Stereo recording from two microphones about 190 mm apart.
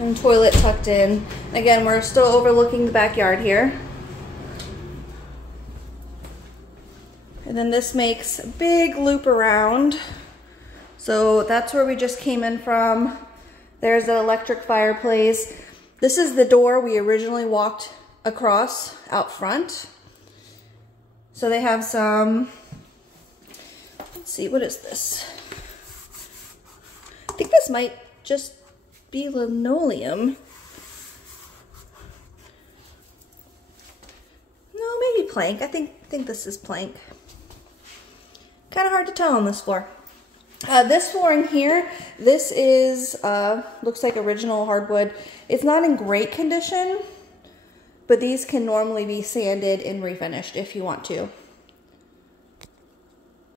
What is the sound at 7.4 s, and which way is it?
A woman's voice, 25° left (ahead or behind).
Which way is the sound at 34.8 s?
20° left (ahead or behind).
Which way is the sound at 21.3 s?
10° left (ahead or behind).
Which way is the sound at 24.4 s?
25° left (ahead or behind).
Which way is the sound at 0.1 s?
25° left (ahead or behind).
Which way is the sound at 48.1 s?
15° left (ahead or behind).